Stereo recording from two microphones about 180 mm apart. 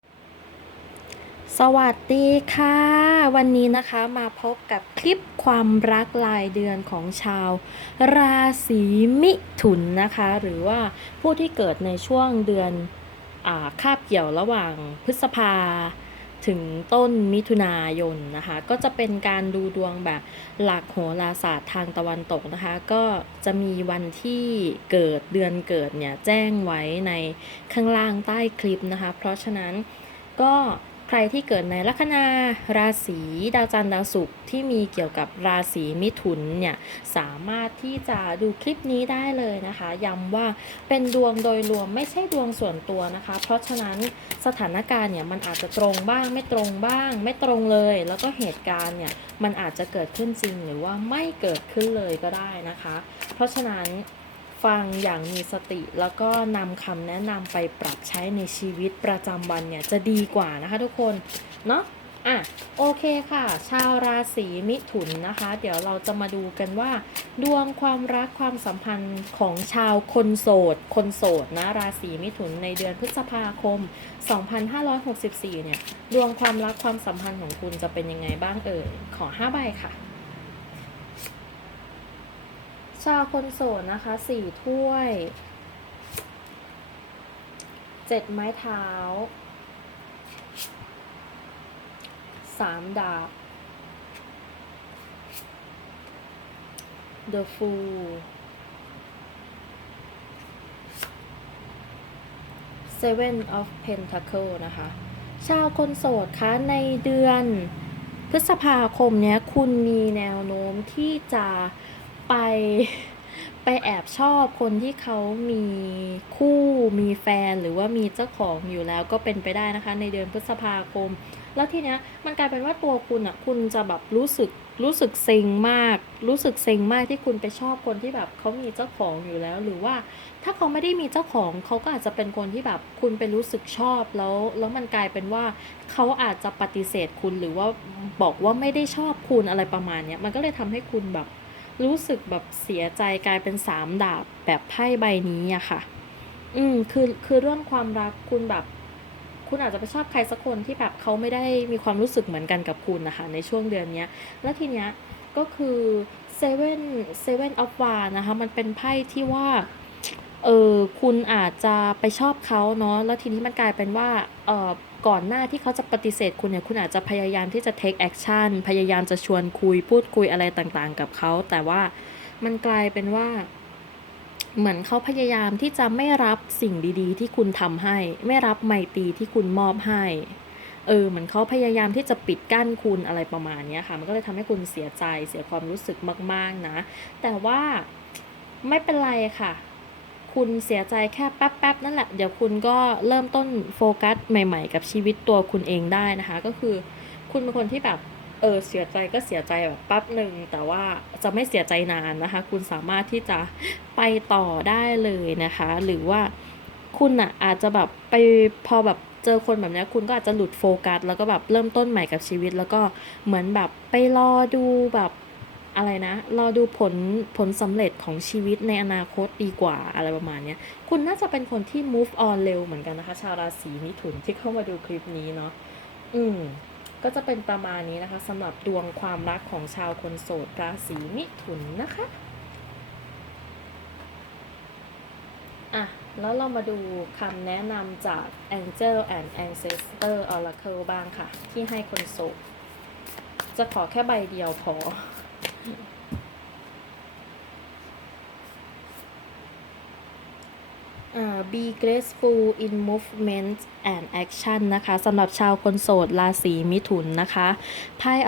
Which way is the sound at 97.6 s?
50° left (ahead or behind).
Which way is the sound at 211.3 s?
40° left (ahead or behind).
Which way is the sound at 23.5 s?
45° left (ahead or behind).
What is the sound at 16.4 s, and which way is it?
Speech, 40° left (ahead or behind).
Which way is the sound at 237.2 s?
45° left (ahead or behind).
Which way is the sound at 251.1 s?
50° left (ahead or behind).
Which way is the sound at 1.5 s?
35° left (ahead or behind).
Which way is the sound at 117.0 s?
45° left (ahead or behind).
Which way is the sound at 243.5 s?
50° left (ahead or behind).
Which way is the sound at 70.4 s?
45° left (ahead or behind).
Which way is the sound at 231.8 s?
45° left (ahead or behind).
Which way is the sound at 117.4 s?
45° left (ahead or behind).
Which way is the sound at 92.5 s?
50° left (ahead or behind).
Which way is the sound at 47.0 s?
45° left (ahead or behind).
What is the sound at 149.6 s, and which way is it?
A woman's voice, 45° left (ahead or behind).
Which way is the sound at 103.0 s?
50° left (ahead or behind).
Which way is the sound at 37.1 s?
45° left (ahead or behind).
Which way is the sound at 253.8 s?
45° left (ahead or behind).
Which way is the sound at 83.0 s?
50° left (ahead or behind).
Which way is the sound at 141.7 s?
45° left (ahead or behind).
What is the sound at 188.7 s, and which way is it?
A woman's voice, 45° left (ahead or behind).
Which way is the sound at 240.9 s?
50° left (ahead or behind).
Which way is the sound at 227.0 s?
50° left (ahead or behind).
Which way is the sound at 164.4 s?
40° left (ahead or behind).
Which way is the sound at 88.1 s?
50° left (ahead or behind).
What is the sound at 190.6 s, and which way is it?
A woman's voice, 45° left (ahead or behind).